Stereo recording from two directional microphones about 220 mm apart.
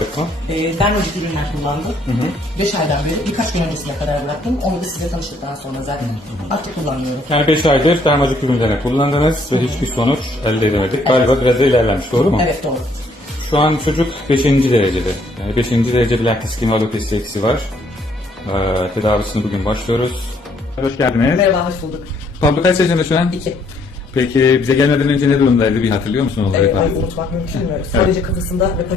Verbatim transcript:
Ee, Dermacik ürünler kullandım. Hı hı. beş aydan beri, birkaç gün öncesine kadar bıraktım. Onu da size tanıştıktan sonra zaten hı hı. artık kullanmıyorum. Yani beş aydır Dermacik ürünlerini kullandınız ve hiçbir sonuç elde edemedik. Evet. Galiba biraz da ilerlenmiş, doğru mu? Evet, doğru. Şu an çocuk beşinci derecede. Yani beşinci derece bir laktik iskemi alopesi eksi var. Ee, tedavisini bugün başlıyoruz. Hoş geldiniz. Merhaba, hoş bulduk. Pablo kaç yaşında şu an? İki. Peki bize gelmeden önce ne durumdaydı, bir hatırlıyor musun onları? Ee, hayır, unutmak mümkün mü? Sadece evet. kafasında ve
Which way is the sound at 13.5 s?
25° left (ahead or behind).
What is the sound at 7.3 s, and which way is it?
A man's voice, 25° left (ahead or behind).